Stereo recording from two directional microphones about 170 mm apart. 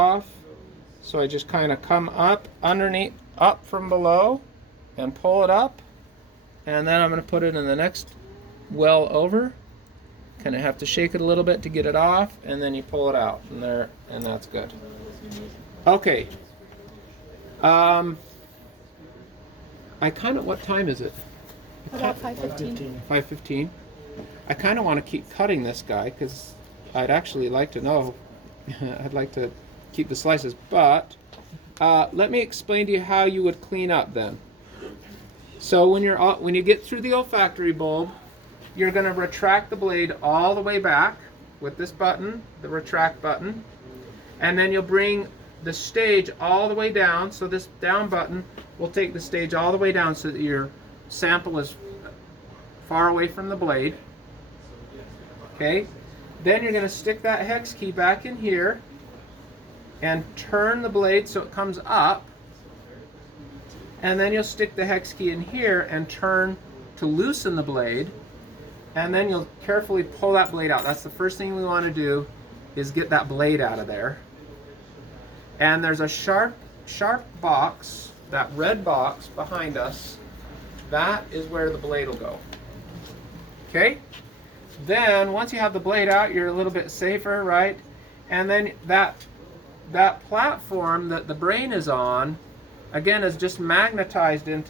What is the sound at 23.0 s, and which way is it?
Speech, 40° right (ahead or behind).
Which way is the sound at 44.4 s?
10° right (ahead or behind).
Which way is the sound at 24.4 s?
45° right (ahead or behind).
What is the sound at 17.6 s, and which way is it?
Speech, 40° right (ahead or behind).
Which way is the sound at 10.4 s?
55° right (ahead or behind).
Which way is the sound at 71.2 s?
20° right (ahead or behind).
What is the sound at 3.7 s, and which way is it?
Speech, 35° right (ahead or behind).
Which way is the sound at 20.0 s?
35° right (ahead or behind).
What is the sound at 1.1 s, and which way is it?
Speech, 40° right (ahead or behind).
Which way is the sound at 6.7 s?
55° right (ahead or behind).